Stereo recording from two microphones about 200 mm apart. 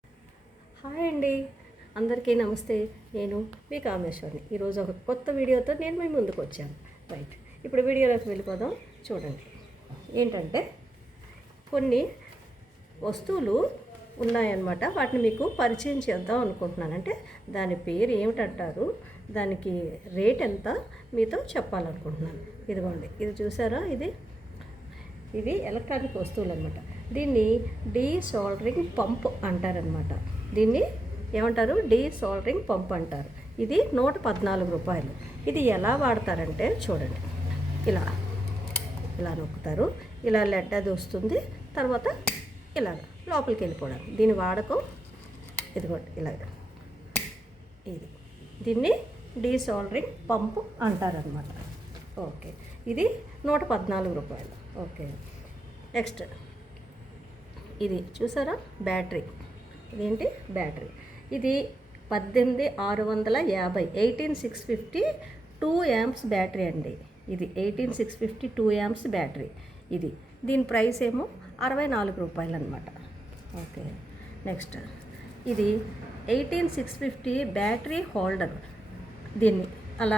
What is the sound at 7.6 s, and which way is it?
A woman's voice, 10° right (ahead or behind).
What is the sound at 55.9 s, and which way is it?
A woman's voice, centre (ahead or behind).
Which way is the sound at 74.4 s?
10° left (ahead or behind).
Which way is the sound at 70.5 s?
5° left (ahead or behind).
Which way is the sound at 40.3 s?
Centre (ahead or behind).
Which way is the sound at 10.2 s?
15° right (ahead or behind).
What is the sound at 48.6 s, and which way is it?
A woman's voice, centre (ahead or behind).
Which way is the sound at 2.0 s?
Centre (ahead or behind).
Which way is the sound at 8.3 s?
Centre (ahead or behind).